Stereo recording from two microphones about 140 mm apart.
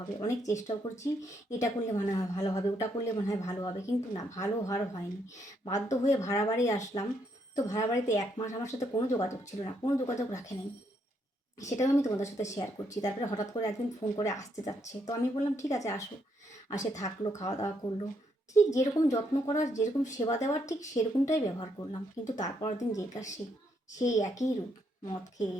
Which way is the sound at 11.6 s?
25° left (ahead or behind).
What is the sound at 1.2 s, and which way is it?
A woman's voice, 20° left (ahead or behind).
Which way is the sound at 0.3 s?
20° left (ahead or behind).